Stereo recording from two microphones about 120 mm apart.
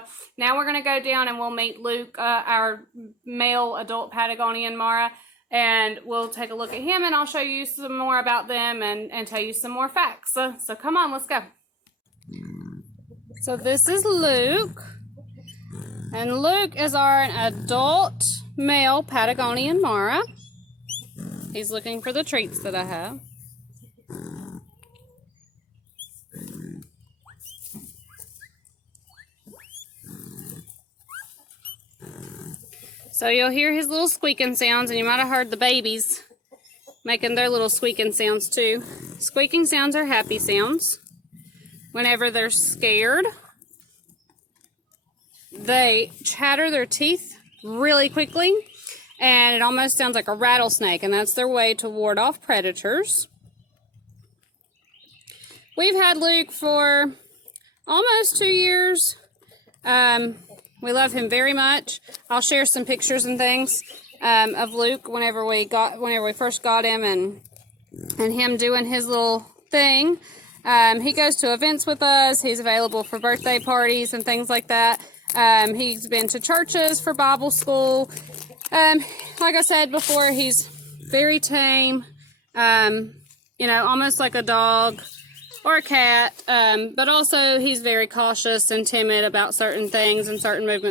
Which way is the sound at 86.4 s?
45° right (ahead or behind).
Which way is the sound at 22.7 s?
10° right (ahead or behind).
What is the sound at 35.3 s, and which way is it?
A woman's voice, 5° left (ahead or behind).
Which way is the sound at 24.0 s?
15° left (ahead or behind).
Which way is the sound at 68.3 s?
30° right (ahead or behind).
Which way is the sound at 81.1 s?
30° right (ahead or behind).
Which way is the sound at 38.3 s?
20° right (ahead or behind).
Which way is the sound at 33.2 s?
5° left (ahead or behind).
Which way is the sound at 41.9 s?
20° right (ahead or behind).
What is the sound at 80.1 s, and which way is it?
Speech, 40° right (ahead or behind).